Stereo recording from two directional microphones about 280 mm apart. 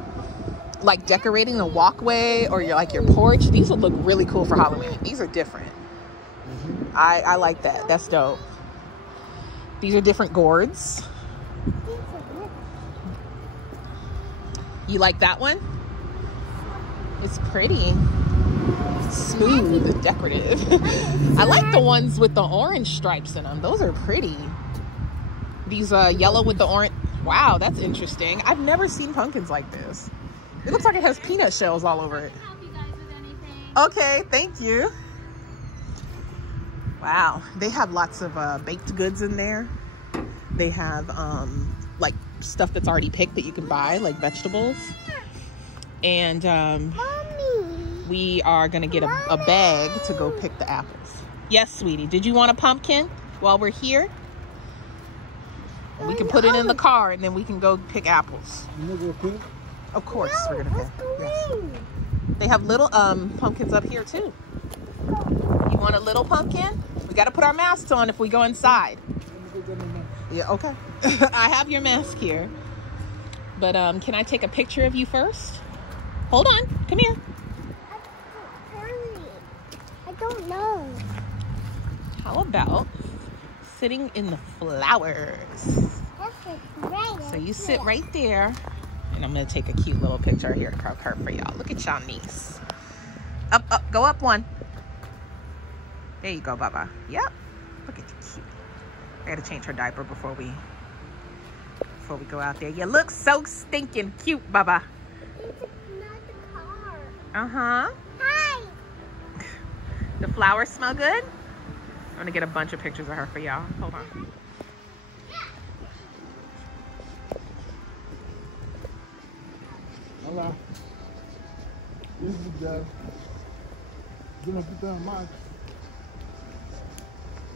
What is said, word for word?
like decorating the walkway or your like your porch, these would look really cool for Halloween. These are different. Mm-hmm. I, I like that. That's dope. These are different gourds. You like that one? It's pretty. Smooth, decorative. I like the ones with the orange stripes in them. Those are pretty. These uh, yellow with the orange. Wow, that's interesting. I've never seen pumpkins like this. It looks like it has peanut shells all over it. Help you guys with anything. Okay, thank you. Wow, they have lots of uh, baked goods in there. They have um, like stuff that's already picked that you can buy, like vegetables. And um, we are gonna get a, a bag to go pick the apples. Yes, sweetie. Did you want a pumpkin while we're here? We can put it in the car and then we can go pick apples. Of course, no, we're gonna pick. Yes. They have little um pumpkins up here too. You want a little pumpkin? We gotta put our masks on if we go inside. Yeah, okay. I have your mask here. But um, can I take a picture of you first? Hold on, come here. I don't know. How about sitting in the flowers? So you sit right there. And I'm gonna take a cute little picture here of her for y'all. Look at y'all niece. Up, up, go up one. There you go, Baba. Yep. Look at the cute. I gotta change her diaper before we before we go out there. You look so stinking cute, Baba. It's not the car. Uh-huh. Hi. The flowers smell good? I'm gonna get a bunch of pictures of her for y'all. Hold on. Hola. This is the guy. Gonna put down Mark.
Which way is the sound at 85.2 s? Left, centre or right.
Left.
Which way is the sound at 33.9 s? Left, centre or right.
Left.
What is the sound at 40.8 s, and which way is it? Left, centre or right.
Speech, centre.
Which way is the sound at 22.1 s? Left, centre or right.
Left.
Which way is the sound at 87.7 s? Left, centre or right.
Left.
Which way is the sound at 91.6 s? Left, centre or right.
Centre.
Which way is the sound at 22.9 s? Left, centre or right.
Centre.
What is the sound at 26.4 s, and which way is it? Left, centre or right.
Speech, centre.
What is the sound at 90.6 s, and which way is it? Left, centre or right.
Speech, left.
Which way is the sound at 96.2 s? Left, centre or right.
Centre.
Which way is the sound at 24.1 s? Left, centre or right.
Centre.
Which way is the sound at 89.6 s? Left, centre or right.
Centre.